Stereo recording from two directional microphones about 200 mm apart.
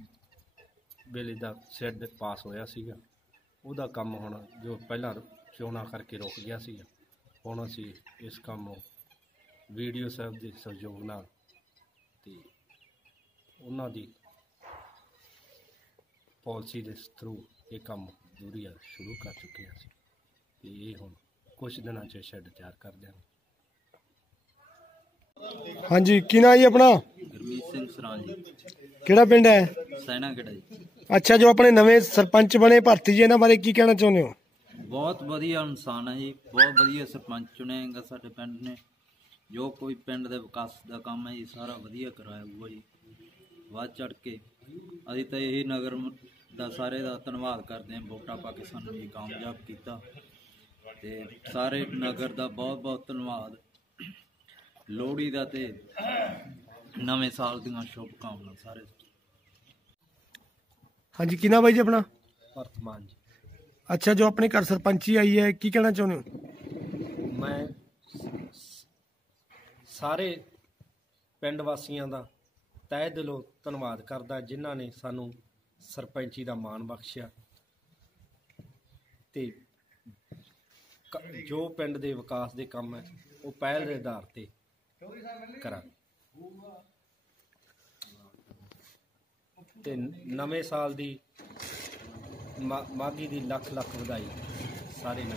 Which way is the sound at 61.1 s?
Centre (ahead or behind).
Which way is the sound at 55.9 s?
50° left (ahead or behind).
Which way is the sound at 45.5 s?
25° right (ahead or behind).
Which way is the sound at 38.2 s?
5° right (ahead or behind).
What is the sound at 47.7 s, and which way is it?
A man's voice, 25° right (ahead or behind).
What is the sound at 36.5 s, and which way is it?
Speech, 40° right (ahead or behind).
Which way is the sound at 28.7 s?
5° left (ahead or behind).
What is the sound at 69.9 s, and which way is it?
A man's voice, centre (ahead or behind).